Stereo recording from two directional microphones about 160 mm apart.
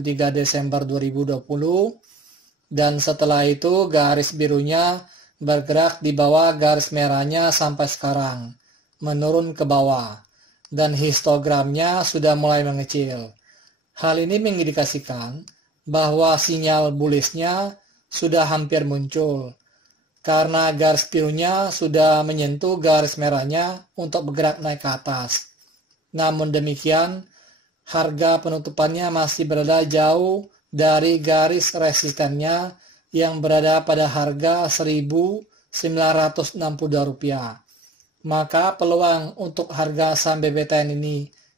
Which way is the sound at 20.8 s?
30° right (ahead or behind).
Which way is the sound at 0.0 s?
30° right (ahead or behind).